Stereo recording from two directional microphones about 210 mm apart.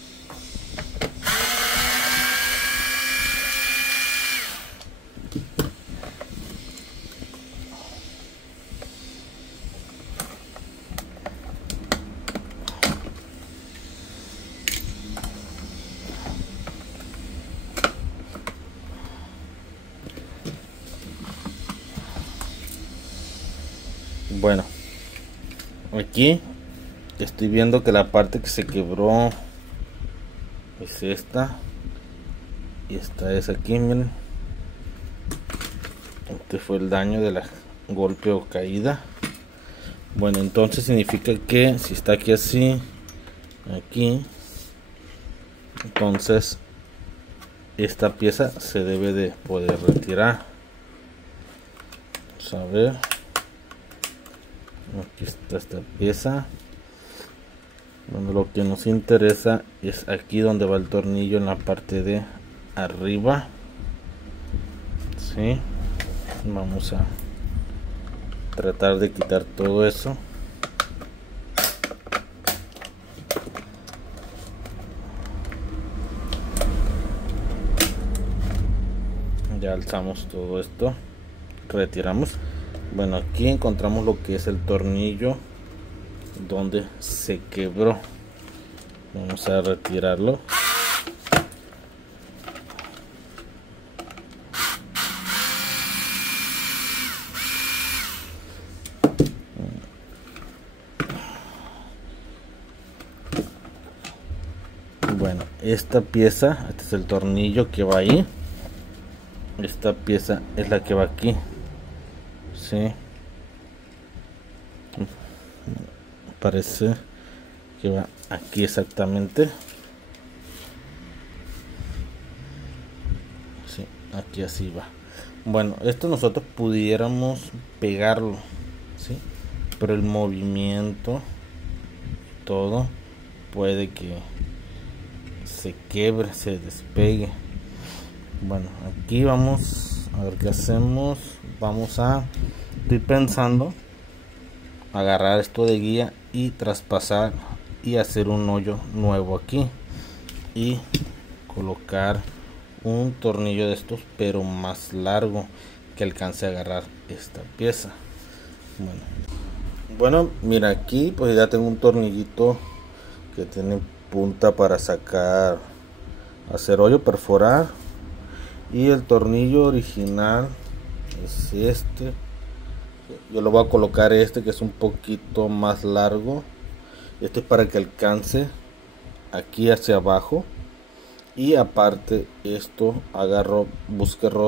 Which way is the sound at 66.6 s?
Centre (ahead or behind).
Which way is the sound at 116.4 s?
35° right (ahead or behind).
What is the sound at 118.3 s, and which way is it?
Speech, 15° right (ahead or behind).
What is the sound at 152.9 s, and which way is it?
Speech, 5° left (ahead or behind).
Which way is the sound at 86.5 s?
20° right (ahead or behind).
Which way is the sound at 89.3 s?
25° right (ahead or behind).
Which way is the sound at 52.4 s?
25° right (ahead or behind).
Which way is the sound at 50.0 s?
10° right (ahead or behind).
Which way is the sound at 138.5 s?
10° right (ahead or behind).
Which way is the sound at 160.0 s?
30° right (ahead or behind).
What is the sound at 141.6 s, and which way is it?
Speech, 20° right (ahead or behind).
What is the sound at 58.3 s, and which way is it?
Speech, 15° right (ahead or behind).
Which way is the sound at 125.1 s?
20° right (ahead or behind).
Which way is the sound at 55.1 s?
10° right (ahead or behind).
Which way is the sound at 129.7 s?
5° right (ahead or behind).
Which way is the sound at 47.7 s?
10° right (ahead or behind).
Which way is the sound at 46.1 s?
20° right (ahead or behind).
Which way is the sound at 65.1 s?
Centre (ahead or behind).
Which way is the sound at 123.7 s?
Centre (ahead or behind).